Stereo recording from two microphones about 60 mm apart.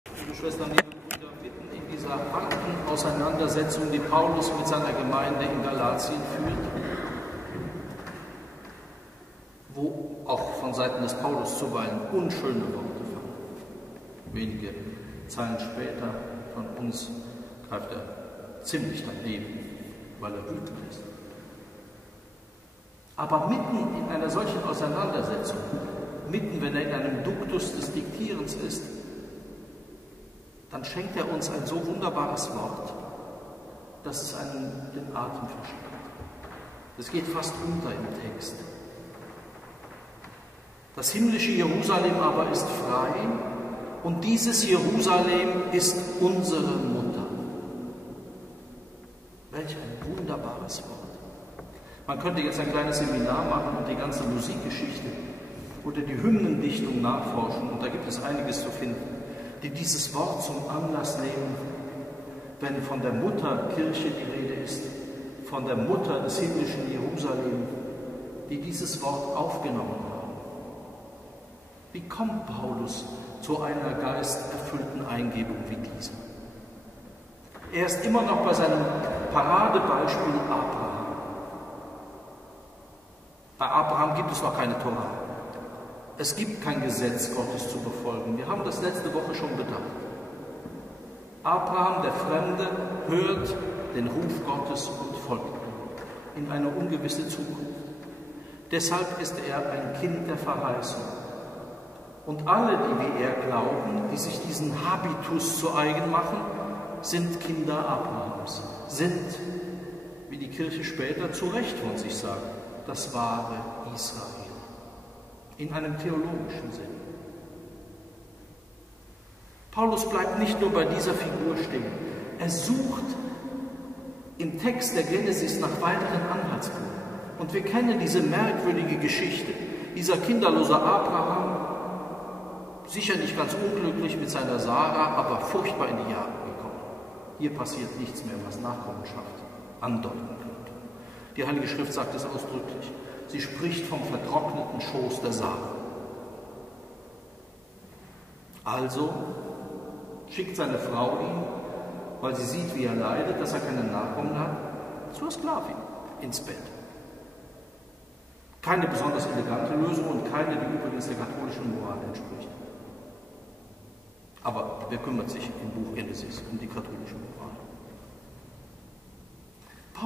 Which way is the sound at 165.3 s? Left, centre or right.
Centre.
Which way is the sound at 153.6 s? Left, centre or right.
Centre.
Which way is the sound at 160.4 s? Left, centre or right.
Right.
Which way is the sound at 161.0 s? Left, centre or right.
Centre.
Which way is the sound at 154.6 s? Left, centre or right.
Centre.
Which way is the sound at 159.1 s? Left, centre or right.
Centre.